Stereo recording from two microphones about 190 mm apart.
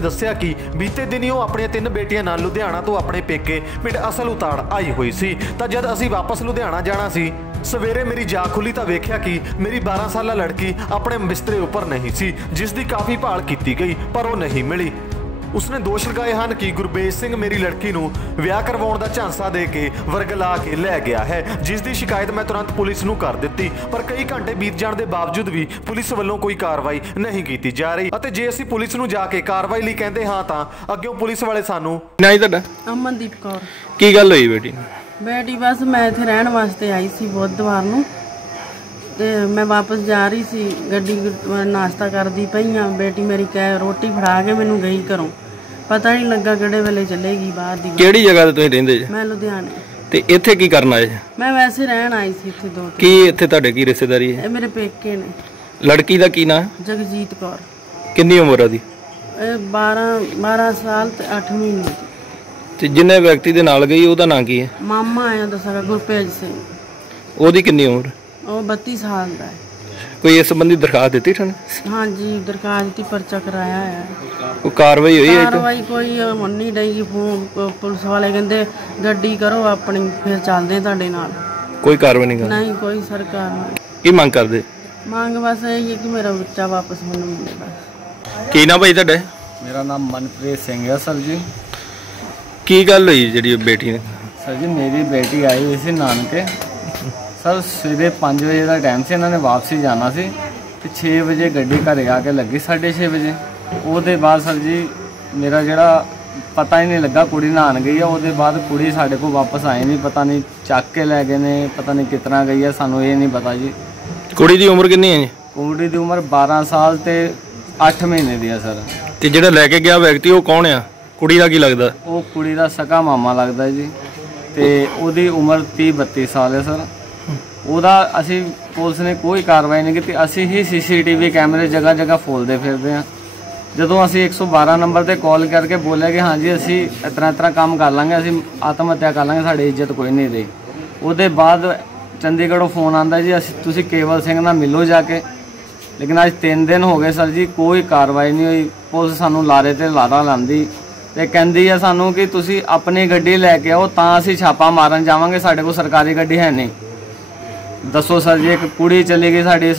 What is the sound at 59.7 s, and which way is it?
Speech, 10° left (ahead or behind).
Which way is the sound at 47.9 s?
5° right (ahead or behind).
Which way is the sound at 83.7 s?
5° right (ahead or behind).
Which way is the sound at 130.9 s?
5° left (ahead or behind).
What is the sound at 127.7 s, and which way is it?
A man's voice, 5° left (ahead or behind).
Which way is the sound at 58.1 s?
5° right (ahead or behind).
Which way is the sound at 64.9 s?
15° left (ahead or behind).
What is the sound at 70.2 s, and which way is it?
A man's voice, centre (ahead or behind).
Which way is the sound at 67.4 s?
Centre (ahead or behind).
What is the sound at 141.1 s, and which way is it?
Speech, 10° left (ahead or behind).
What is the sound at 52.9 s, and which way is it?
A man's voice, 5° right (ahead or behind).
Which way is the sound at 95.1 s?
5° left (ahead or behind).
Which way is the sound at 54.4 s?
15° left (ahead or behind).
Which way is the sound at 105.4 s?
5° left (ahead or behind).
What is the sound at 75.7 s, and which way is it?
Speech, 15° left (ahead or behind).